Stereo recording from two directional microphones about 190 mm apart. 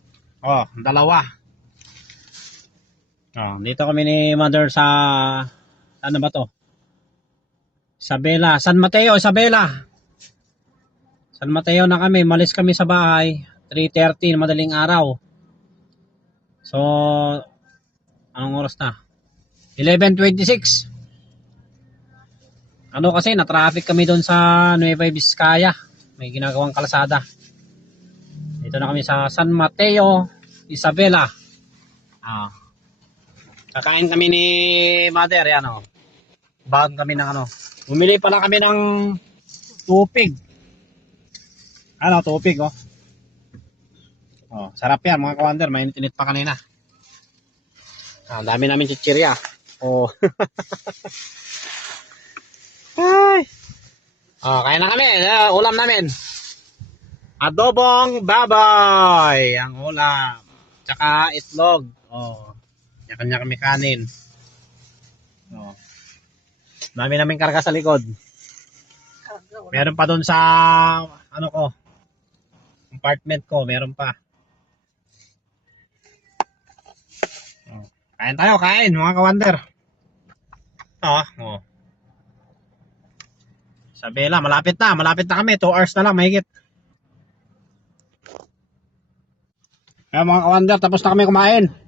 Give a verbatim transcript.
Oh, dalawa. Oh, dito kami ni Mother sa ano ba to? Isabela, San Mateo, Isabela. San Mateo na kami, malis kami sa bahay, three thirty madaling araw. So, anong oras na? eleven twenty-six. Ano kasi, na-traffic kami doon sa Nueva Vizcaya. May ginagawang kalsada. Dito na kami sa San Mateo, Isabela. Ah. Kakain kami ni Mother, yan o. Bahan kami ng ano. Bumili pala kami ng tupig. Ano, tupig o. Oh. Oh, sarap yan mga kawander. Mainit-init pa kanina. Ah, dami namin chichirya. Oh. Ay. Oh, kaya na kami. Uh, ulam namin. Adobong baboy. Ang ulam. Tsaka itlog. Oh. Kanya kami kanin. Oh. Dami namin karga sa likod. Meron pa doon sa ano ko. Apartment ko, meron pa. Oh. Kain tayo, kain mga kawander. Oh, oh. Isabela, malapit na, malapit na kami. two hours na lang, mahigit. Kaya mga kawander, tapos na kami kumain.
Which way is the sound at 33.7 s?
35° left (ahead or behind).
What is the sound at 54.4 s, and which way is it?
A man's voice, 30° left (ahead or behind).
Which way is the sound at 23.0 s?
Centre (ahead or behind).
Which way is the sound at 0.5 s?
55° left (ahead or behind).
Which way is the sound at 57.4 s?
10° left (ahead or behind).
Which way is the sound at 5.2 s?
10° left (ahead or behind).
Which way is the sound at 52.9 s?
15° left (ahead or behind).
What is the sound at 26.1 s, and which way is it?
Speech, 5° left (ahead or behind).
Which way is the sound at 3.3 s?
50° left (ahead or behind).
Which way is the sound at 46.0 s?
25° left (ahead or behind).